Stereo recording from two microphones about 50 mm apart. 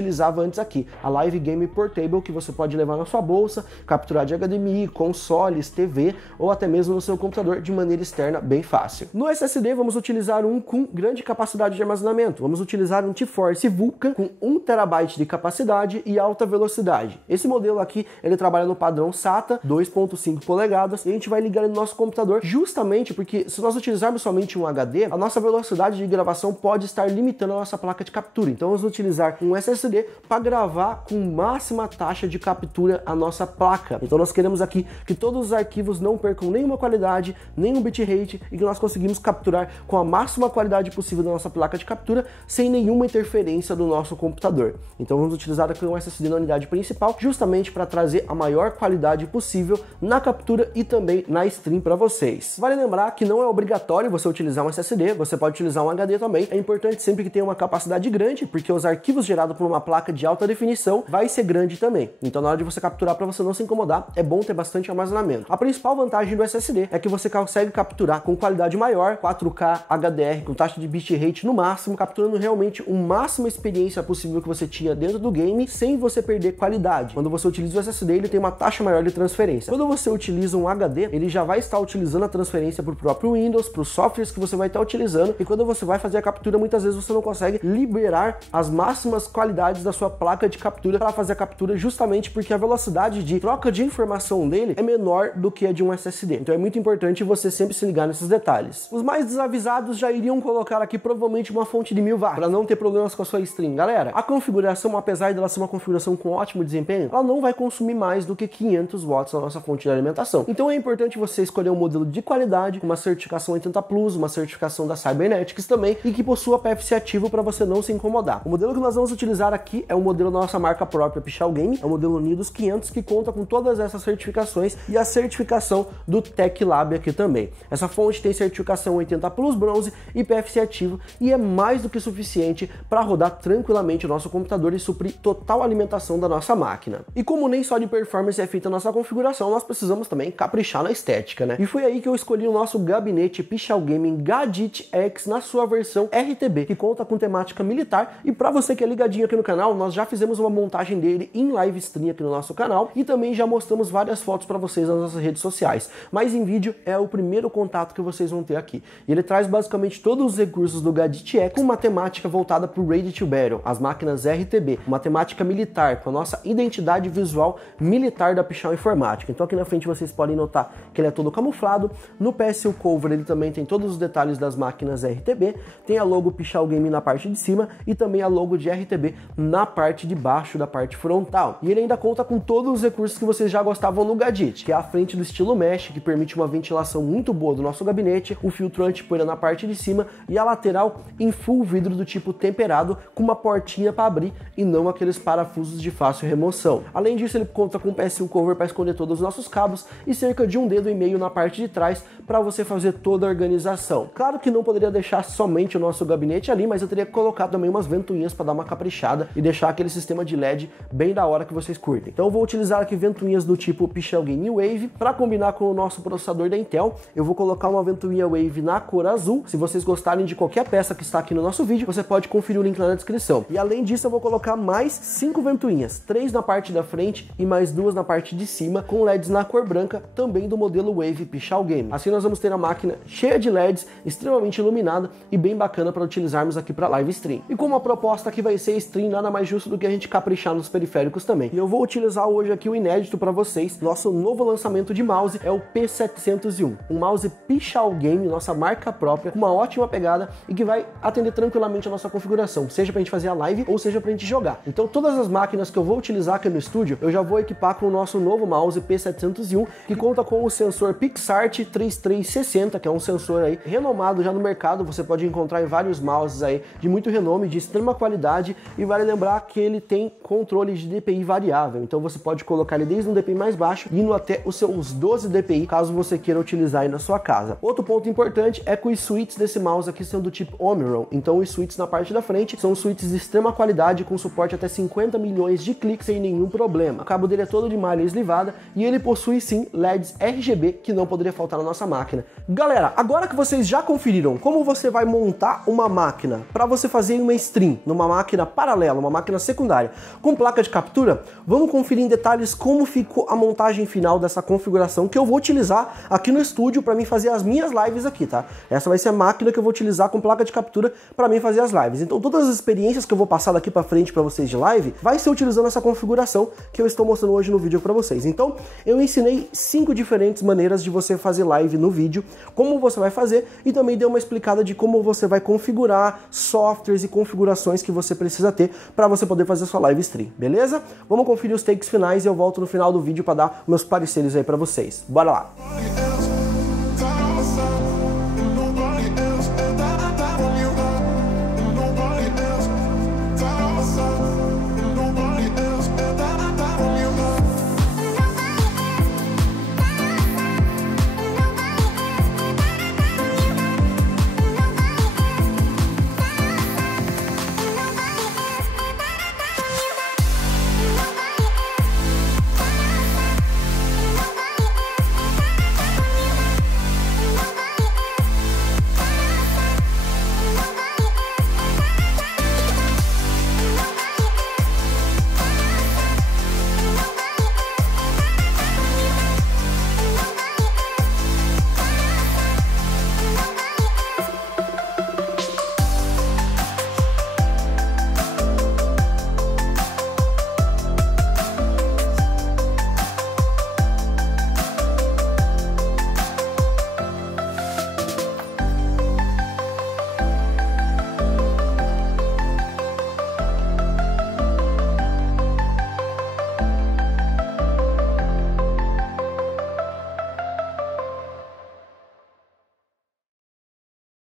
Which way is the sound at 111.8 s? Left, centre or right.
Left.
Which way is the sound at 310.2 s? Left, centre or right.
Right.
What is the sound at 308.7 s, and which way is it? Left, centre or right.
Speech, right.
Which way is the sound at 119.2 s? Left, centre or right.
Centre.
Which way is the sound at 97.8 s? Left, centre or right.
Centre.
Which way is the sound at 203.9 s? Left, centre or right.
Centre.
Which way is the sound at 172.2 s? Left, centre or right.
Left.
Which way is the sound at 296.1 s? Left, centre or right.
Centre.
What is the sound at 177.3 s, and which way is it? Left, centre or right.
Speech, left.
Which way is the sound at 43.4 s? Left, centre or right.
Centre.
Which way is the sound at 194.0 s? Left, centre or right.
Centre.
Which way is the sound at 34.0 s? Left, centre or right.
Centre.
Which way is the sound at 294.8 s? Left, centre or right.
Centre.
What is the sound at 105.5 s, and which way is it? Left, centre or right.
Speech, left.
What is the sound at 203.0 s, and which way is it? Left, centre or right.
Speech, centre.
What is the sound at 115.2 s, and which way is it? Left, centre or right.
Speech, centre.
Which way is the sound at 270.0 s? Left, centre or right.
Centre.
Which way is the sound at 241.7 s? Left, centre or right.
Centre.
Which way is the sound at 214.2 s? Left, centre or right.
Centre.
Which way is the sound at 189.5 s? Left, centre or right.
Centre.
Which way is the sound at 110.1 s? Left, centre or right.
Centre.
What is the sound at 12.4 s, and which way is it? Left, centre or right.
Speech, centre.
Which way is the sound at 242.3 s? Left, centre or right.
Centre.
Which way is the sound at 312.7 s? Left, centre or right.
Right.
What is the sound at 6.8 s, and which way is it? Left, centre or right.
Speech, centre.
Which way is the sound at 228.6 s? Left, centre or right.
Centre.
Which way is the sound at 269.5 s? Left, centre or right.
Left.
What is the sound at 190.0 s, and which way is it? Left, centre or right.
Speech, left.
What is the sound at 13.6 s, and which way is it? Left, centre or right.
Speech, centre.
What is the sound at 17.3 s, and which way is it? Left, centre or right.
Speech, centre.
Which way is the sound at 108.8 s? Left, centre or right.
Centre.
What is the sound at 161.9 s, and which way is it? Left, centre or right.
Speech, centre.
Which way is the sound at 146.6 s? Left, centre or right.
Left.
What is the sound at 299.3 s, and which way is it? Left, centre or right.
Speech, right.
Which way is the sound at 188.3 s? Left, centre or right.
Left.